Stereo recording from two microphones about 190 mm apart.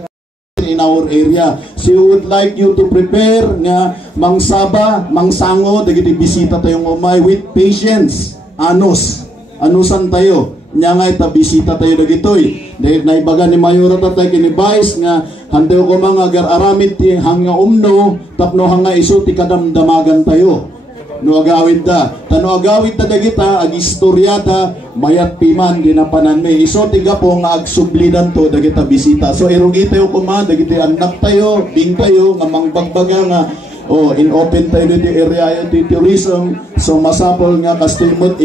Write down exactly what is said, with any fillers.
in our area. So we would like you to prepare nga mangsaba, mangsango, dagiti bisita tayong umay with patience, anos, anusan tayo. Nya nga ita bisita tayo dagitoy. Dahil naibaga ni Mayora tatay kinibais nga hantayo ko mga agar aramid ti hanga umno tapno hanga iso ti kadamdamagan tayo. No agawid da. Tano agawid ta dagita ag istoryata mayat piman ginapanan may iso ti gapo nga agsublidan to dagita bisita. So irugi tayo kuma dagiti anak tayo, bing tayo nga mangbagbaga nga oh in open tayo di area ti tourism. So masapol nga kastimot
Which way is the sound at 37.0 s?
15° left (ahead or behind).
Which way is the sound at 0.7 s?
25° left (ahead or behind).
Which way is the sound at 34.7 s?
10° right (ahead or behind).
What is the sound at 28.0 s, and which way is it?
Speech, 5° left (ahead or behind).